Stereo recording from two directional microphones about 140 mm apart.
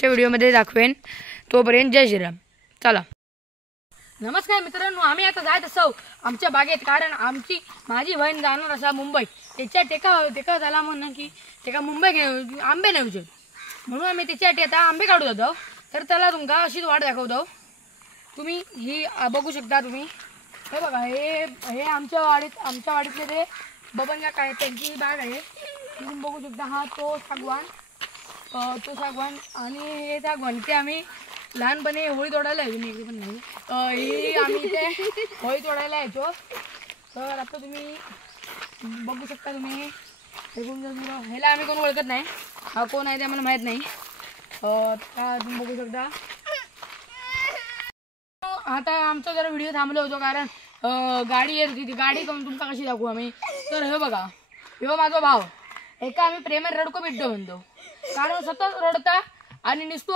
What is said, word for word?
Next व्हिडिओमध्ये दाखवेन. तोपर्यंत जय श्रीराम. चला. नमस्कार मित्रांनो, आम्ही आता जायचं असो आमच्या बागेत, कारण आमची माझी बहीण जाणार असा मुंबई. त्याच्या टेका टेका झाला म्हणून की टेका मुंबई घेऊन आंबे नाही उचल म्हणून आम्ही त्याच्यासाठी आता आंबे काढू जातो. तर त्याला तुमका अशीच वाट दाखवतो. तुम्ही ही बघू शकता. तुम्ही हे बघा, हे हे आमच्या वाडीत आमच्या वाडीतले ते बबन काका आहे, त्यांची बाग आहे. तुम्ही बघू शकता. हा तो सागवान तो सागवान आणि हे सागवान ते आम्ही लहानपणी होळी तोडायला यायचो. नाही पण नाही ही आम्ही ते होळी तोडायला यायचो. तर आता तुम्ही बघू शकता. तुम्ही ह्याला आम्ही कोण ओळखत नाही. हा कोण आहे ते आम्हाला माहीत नाही. तुम्ही बघू शकता. आता आमचा जरा व्हिडिओ थांबलो होतो कारण गाडी येत होती. ती गाडी करून तुमका कशी दाखवू आम्ही. तर हे बघा, ह्यो माझा भाव. एका आम्ही प्रेमात रडको बिड्डो म्हणतो, कारण सतत रडता आणि निसतो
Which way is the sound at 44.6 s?
80° left.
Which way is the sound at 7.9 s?
40° left (ahead or behind).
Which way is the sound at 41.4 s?
70° left (ahead or behind).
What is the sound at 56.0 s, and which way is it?
Speech, 5° left (ahead or behind).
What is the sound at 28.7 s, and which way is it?
Speech, 40° left (ahead or behind).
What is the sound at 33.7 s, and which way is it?
Speech, 80° left.